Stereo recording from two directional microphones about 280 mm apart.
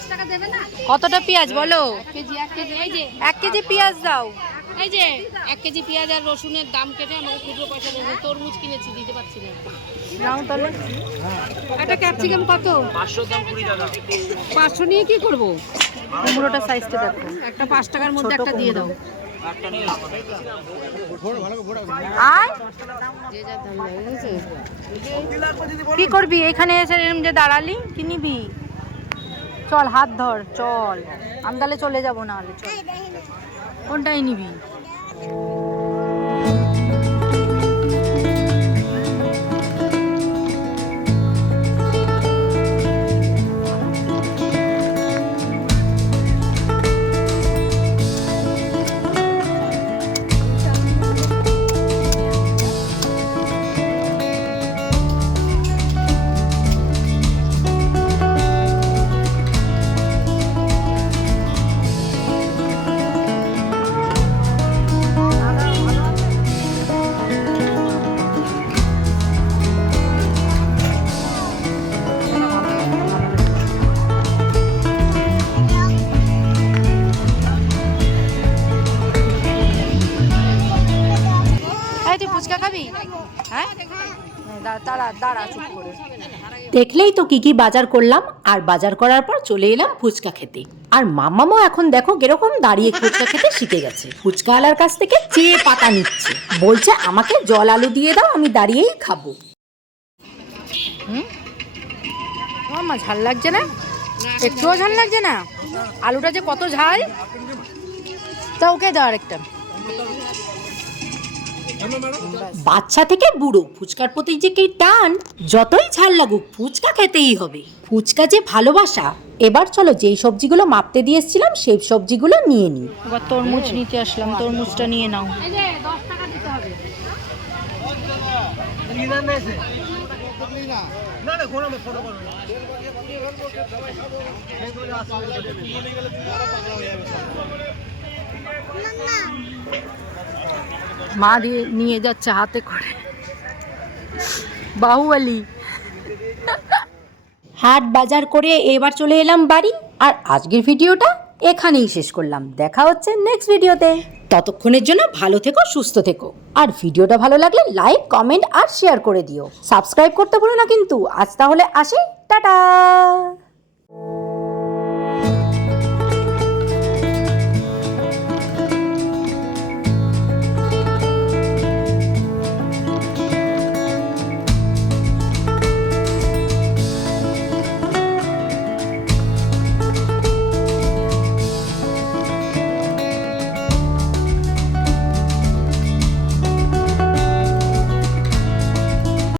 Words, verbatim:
কতটা পেঁয়াজ বলো? এক কেজি পেঁয়াজ দাও। এই যে এক কেজি পেঁয়াজ আর রসুনের দাম কেটে আমাকে খুচরো পয়সা দেবে। তরমুজ কিনেছি, দিতে পারছি না। একটা ক্যাপসিকাম কত? পাঁচশো দাম কুড়ি টাকা। পাঁচশো নিয়ে কি করবো? কুমড়োটা সাইজটা দেখো, একটা পাঁচ টাকার মধ্যে একটা দিয়ে দাও। কি করবি এখানে এসে যে দাঁড়ালি? কি নিবি? চল হাত ধর, চল। আমি তাহলে চলে যাবো না হলে। চল, কোনটাই নিবি? দেখলেই তো কি কি বাজার করলাম। আর বাজার করার পর চলে এলাম ফুচকা খেতে। আর মামামও এখন দেখো কিরকম দাঁড়িয়ে ফুচকা খেতে শিখে গেছে। ফুচকাওয়ালার কাছ থেকে চেয়ে পাতা নিচ্ছে, বলছে আমাকে জল আলু দিয়ে দাও, আমি দাঁড়িয়েই খাবো। হুম মামা, ঝাল লাগছে না? একটুও ঝাল লাগছে না? আলুটা যে কত ঝাল। তা ওকে দাও আরেকটা। বাচ্চা থেকে বুড়ো ফুচকার প্রতি যে কি টান, যতই ঝাল লাগুক ফুচকা খেতেই হবে। ফুচকা যে ভালোবাসা। এবার চলো যেই সবজিগুলো মাপতে দিয়ে এসেছিলাম সেই সবজিগুলো নিয়ে নিই। এবার তরমুজ নিতে আসলাম, তরমুজটা নিয়ে নাও। মা দিয়ে নিয়ে যাচ্ছে হাতে করে, বাহুবলী। হাট বাজার করে এবার চলে এলাম বাড়ি। আর আজকের ভিডিওটা এখানেই শেষ করলাম। দেখা হচ্ছে নেক্সট ভিডিওতে। ততক্ষণের জন্য ভালো থেকো, সুস্থ থেকো। আর ভিডিওটা ভালো লাগলে লাইক, কমেন্ট আর শেয়ার করে দিও। সাবস্ক্রাইব করতে ভুলো না কিন্তু। আজ তাহলে আসি, টাটা।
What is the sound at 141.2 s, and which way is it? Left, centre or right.
Speech, centre.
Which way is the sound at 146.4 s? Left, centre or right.
Centre.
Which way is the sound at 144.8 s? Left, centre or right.
Centre.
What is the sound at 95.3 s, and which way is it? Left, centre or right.
A woman's voice, centre.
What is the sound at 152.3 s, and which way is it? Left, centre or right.
Speech, centre.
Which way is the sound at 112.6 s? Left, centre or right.
Right.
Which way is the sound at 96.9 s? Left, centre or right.
Centre.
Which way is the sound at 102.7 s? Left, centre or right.
Centre.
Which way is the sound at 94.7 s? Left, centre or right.
Right.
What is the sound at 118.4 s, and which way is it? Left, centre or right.
A woman's voice, right.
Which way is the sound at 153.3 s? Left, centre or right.
Centre.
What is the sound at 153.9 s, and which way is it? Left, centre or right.
Speech, right.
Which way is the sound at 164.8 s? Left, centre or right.
Centre.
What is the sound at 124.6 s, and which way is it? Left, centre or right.
Speech, centre.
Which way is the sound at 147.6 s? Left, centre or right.
Right.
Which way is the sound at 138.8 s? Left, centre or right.
Left.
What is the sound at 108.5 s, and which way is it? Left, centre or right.
Speech, centre.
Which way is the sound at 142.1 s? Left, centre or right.
Centre.